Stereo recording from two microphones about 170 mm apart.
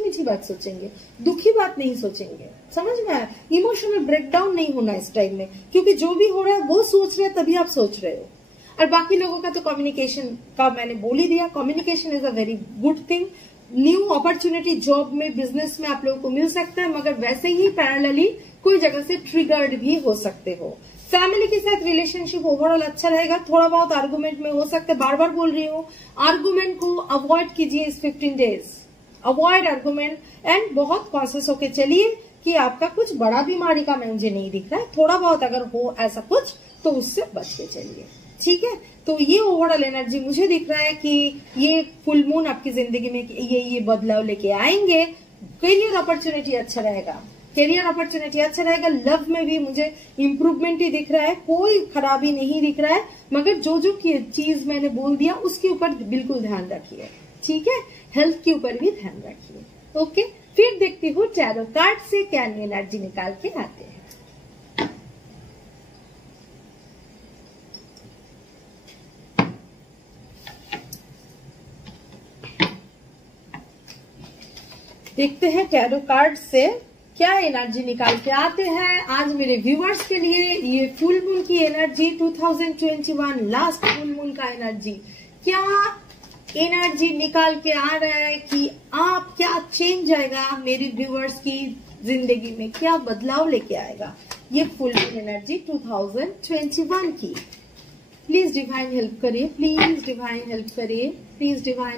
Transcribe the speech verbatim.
मीठी बात सोचेंगे, दुखी बात नहीं सोचेंगे। समझ में आया? इमोशनल ब्रेकडाउन नहीं होना इस टाइम में, क्योंकि जो भी हो रहा है वो सोच रहे हैं तभी आप सोच रहे हो। और बाकी लोगों का तो कम्युनिकेशन का मैंने बोल ही दिया। Communication is a very good thing. New opportunity job में, बिजनेस में आप लोगों को मिल सकता है, मगर वैसे ही पैरेलली कोई जगह से ट्रिगर्ड भी हो सकते हो। फैमिली के साथ रिलेशनशिप ओवरऑल अच्छा रहेगा। थोड़ा बहुत आर्गुमेंट में हो सकता है, बार बार बोल रही हूँ, आर्गुमेंट को अवॉइड कीजिए इस fifteen days. Avoid argument and बहुत कॉन्शियस होके चलिए कि आपका कुछ बड़ा बीमारी का मैं मुझे नहीं दिख रहा है, थोड़ा बहुत अगर हो ऐसा कुछ तो उससे बच के चलिए। ठीक है, तो ये ओवरऑल एनर्जी मुझे दिख रहा है कि ये फुल मून आपकी जिंदगी में ये ये बदलाव लेके आएंगे। करियर अपॉर्चुनिटी अच्छा रहेगा, करियर अपॉर्चुनिटी अच्छा रहेगा। लव में भी मुझे इम्प्रूवमेंट ही दिख रहा है, कोई खराबी नहीं दिख रहा है, मगर जो जो चीज मैंने बोल दिया उसके ऊपर बिल्कुल ध्यान रखिए। ठीक है, हेल्थ के ऊपर भी ध्यान रखिए। ओके, फिर देखती हूँ टैरो कार्ड से क्या एनर्जी निकाल के आते हैं। देखते हैं टैरो कार्ड से क्या एनर्जी निकाल के आते हैं आज मेरे व्यूअर्स के लिए। ये फुल मून की energy two thousand twenty one last full moon का एनर्जी क्या एनर्जी निकाल के आ रहा है कि आप क्या चेंज आएगा मेरे व्यूअर्स की जिंदगी में, क्या बदलाव लेके आएगा ये full moon energy two thousand twenty one की। प्लीज डिवाइन हेल्प करिए, प्लीज डिवाइन हेल्प करिए, प्लीज डिवाइन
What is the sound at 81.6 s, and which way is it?
A woman's voice, 10° left (ahead or behind).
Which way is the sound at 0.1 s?
15° left (ahead or behind).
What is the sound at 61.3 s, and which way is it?
A woman's voice, 10° left (ahead or behind).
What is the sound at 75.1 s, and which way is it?
A woman's voice, 10° left (ahead or behind).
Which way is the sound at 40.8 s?
10° left (ahead or behind).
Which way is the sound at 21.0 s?
10° left (ahead or behind).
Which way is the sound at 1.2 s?
15° left (ahead or behind).